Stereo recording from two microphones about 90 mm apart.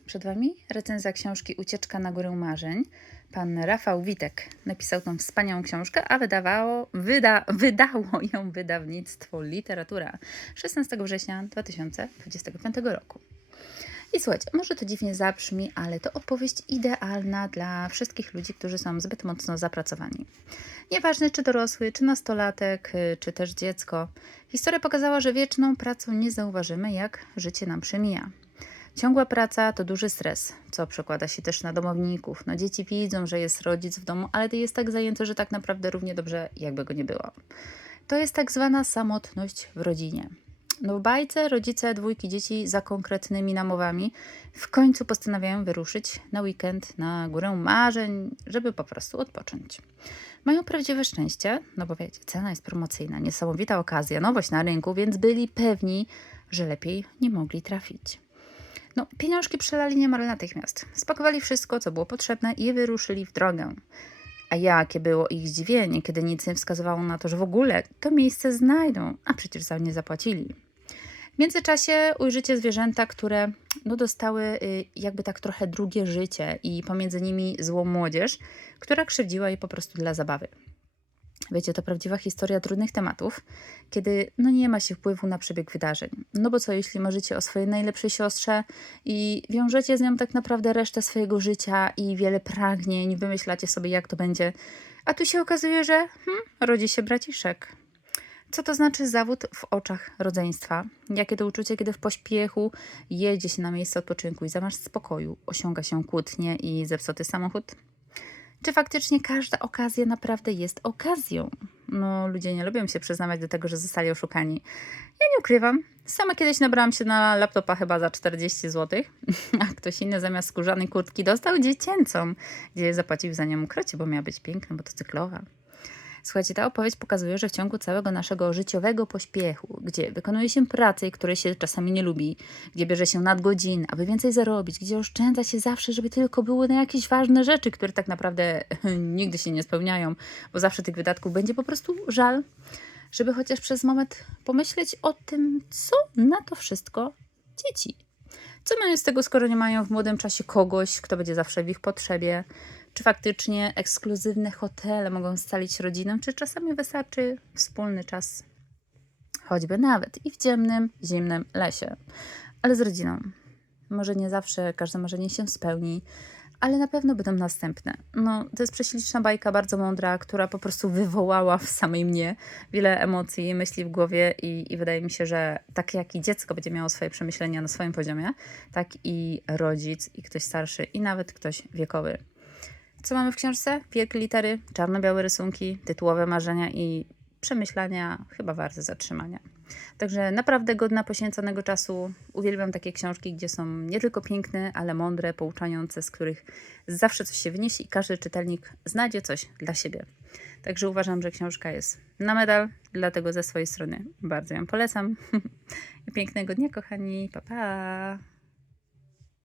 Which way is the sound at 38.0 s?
45° left (ahead or behind).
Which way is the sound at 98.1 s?
55° left (ahead or behind).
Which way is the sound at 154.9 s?
45° left (ahead or behind).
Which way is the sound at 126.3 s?
55° left (ahead or behind).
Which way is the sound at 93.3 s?
45° left (ahead or behind).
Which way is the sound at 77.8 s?
30° left (ahead or behind).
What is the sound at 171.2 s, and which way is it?
Speech, 40° left (ahead or behind).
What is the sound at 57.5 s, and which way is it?
Speech, 70° left (ahead or behind).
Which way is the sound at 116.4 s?
50° left (ahead or behind).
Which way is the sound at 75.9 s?
80° left.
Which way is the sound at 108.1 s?
40° left (ahead or behind).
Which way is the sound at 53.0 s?
45° left (ahead or behind).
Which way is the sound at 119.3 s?
90° left.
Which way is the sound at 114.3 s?
40° left (ahead or behind).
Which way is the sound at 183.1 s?
55° left (ahead or behind).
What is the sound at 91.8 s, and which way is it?
A woman's voice, 45° left (ahead or behind).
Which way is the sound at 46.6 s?
55° left (ahead or behind).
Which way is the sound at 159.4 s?
40° left (ahead or behind).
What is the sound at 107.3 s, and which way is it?
A woman's voice, 25° left (ahead or behind).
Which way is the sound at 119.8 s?
70° left (ahead or behind).